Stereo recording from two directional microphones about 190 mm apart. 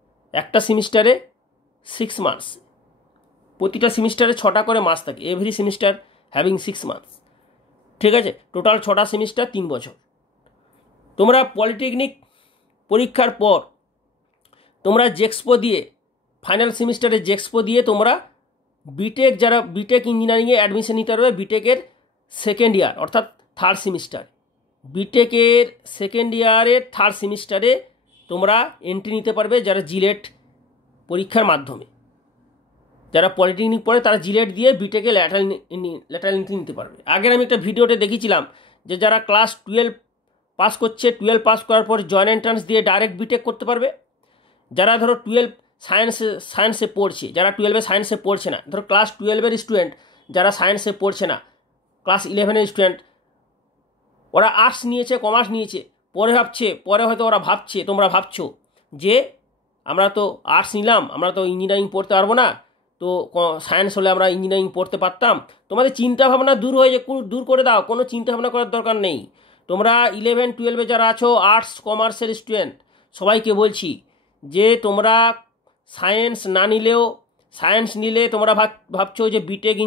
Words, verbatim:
একটা সেমিস্টারে six months, প্রতিটা সেমিস্টারে ছটা করে মাস থাকে, every semester having six months, ঠিক আছে, টোটাল ছটা সেমিস্টার, তিন বছর। তোমরা পলিটেকনিক পরীক্ষার পর তোমরা জেক্সপো দিয়ে, ফাইনাল সেমিস্টারে জেক্সপো দিয়ে তোমরা বিটেক, যারা বিটেক ইঞ্জিনিয়ারিংয়ে অ্যাডমিশন নিতে পারবে বিটেকের সেকেন্ড ইয়ার অর্থাৎ থার্ড সেমিস্টার, বিটেকের সেকেন্ড ইয়ারের থার্ড সেমিস্টারে তোমরা এন্ট্রি নিতে পারবে যারা জিলেট পরীক্ষার মাধ্যমে। যারা পলিটেকনিক পড়ে তারা জিলেট দিয়ে বিটেকে ল্যাটারাল ল্যাটারাল এন্ট্রি নিতে পারবে। আগের আমি একটা ভিডিওতে দেখিয়েছিলাম যে যারা ক্লাস টুয়েলভ পাস করছে, টুয়েলভ পাস করার পর জয়েন্ট এন্ট্রান্স দিয়ে ডাইরেক্ট বিটেক করতে পারবে। যারা ধরো টুয়েলভ সায়েন্সে সায়েন্সে পড়ছে, যারা টুয়েলভে সায়েন্সে পড়ছে না, ধরো ক্লাস টুয়েলভের স্টুডেন্ট যারা সায়েন্সে পড়ছে না, ক্লাস ইলেভেনের স্টুডেন্ট, ওরা আর্টস নিয়েছে, কমার্স নিয়েছে, পরে ভাবছে পরে হয়তো ওরা ভাবছে তোমরা ভাবছো যে আমরা তো আর্টস নিলাম, আমরা তো ইঞ্জিনিয়ারিং পড়তে পারবো না, তো সায়েন্স হলে আমরা ইঞ্জিনিয়ারিং পড়তে পারতাম। তোমাদের চিন্তাভাবনা দূর হয়ে দূর করে দাও, কোনো চিন্তাভাবনা করার দরকার নেই। তোমরা ইলেভেন টুয়েলভে যারা আছো আর্টস কমার্সের স্টুডেন্ট, সবাইকে বলছি যে তোমরা সায়েন্স না নিলেও, সায়েন্স নিলে তোমরা ভাব ভাবছো যে বিটেক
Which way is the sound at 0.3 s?
30° left (ahead or behind).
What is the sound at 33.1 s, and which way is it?
Speech, 30° left (ahead or behind).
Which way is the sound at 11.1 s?
30° left (ahead or behind).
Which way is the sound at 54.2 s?
25° left (ahead or behind).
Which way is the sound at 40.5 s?
25° left (ahead or behind).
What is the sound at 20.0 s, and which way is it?
Speech, 25° left (ahead or behind).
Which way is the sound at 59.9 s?
25° left (ahead or behind).